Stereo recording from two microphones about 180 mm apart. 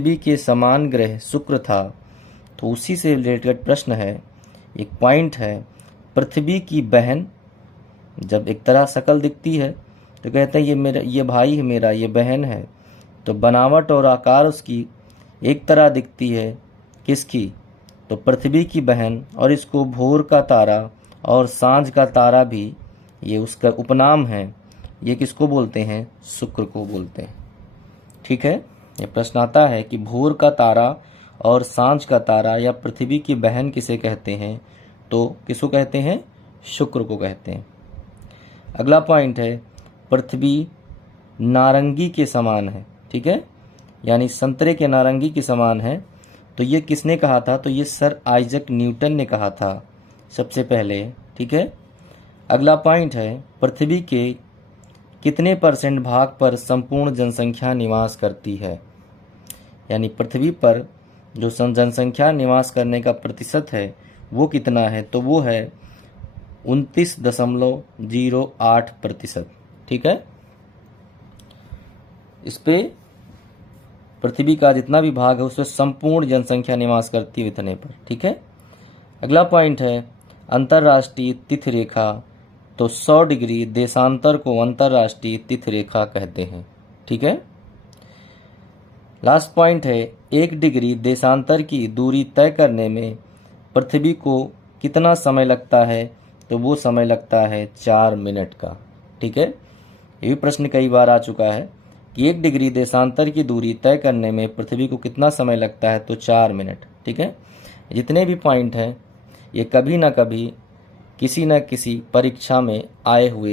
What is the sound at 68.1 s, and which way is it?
Speech, 45° left (ahead or behind).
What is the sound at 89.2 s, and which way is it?
Speech, 30° left (ahead or behind).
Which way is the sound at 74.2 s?
35° left (ahead or behind).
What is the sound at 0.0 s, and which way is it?
Speech, 45° left (ahead or behind).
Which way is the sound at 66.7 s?
45° left (ahead or behind).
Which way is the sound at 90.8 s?
35° left (ahead or behind).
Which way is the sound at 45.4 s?
35° left (ahead or behind).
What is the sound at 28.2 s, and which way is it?
Speech, 35° left (ahead or behind).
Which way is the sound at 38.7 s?
35° left (ahead or behind).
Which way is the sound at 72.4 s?
25° left (ahead or behind).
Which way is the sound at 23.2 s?
40° left (ahead or behind).